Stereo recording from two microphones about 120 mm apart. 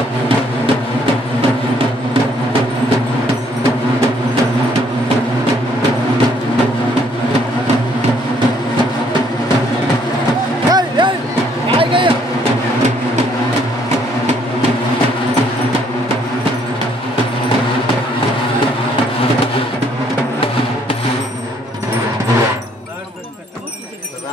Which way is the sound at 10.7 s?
40° right (ahead or behind).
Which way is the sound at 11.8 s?
45° right (ahead or behind).